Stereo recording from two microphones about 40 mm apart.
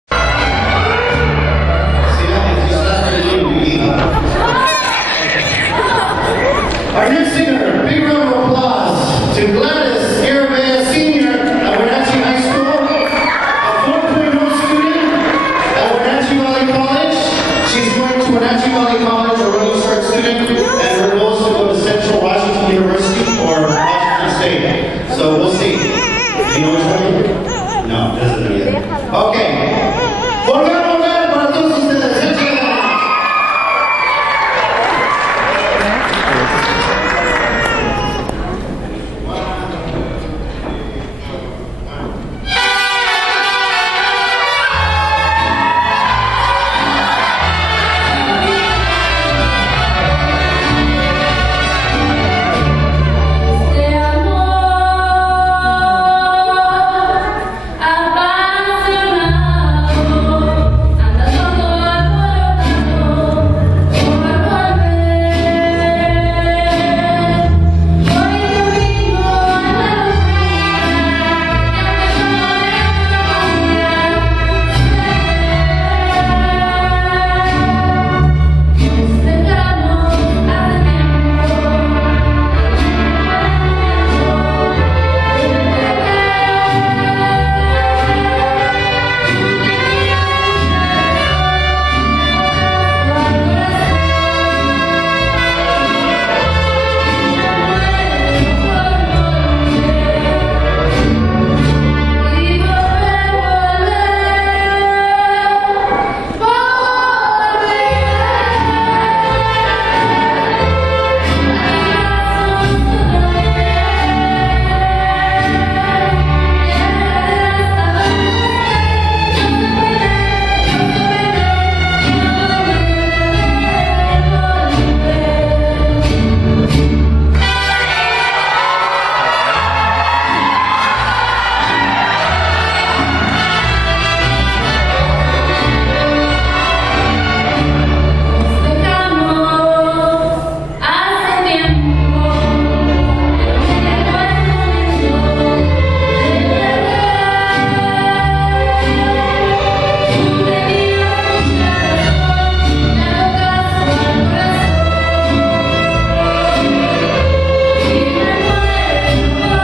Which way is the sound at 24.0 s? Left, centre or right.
Centre.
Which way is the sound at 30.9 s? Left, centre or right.
Centre.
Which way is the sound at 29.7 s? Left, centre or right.
Left.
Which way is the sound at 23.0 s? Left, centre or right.
Left.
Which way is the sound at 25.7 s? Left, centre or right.
Left.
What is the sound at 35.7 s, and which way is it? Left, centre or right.
Applause, centre.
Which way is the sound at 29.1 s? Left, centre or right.
Centre.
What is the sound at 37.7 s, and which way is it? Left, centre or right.
Music, left.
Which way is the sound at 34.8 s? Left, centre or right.
Left.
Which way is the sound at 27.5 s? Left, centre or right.
Left.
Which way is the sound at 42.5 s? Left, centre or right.
Centre.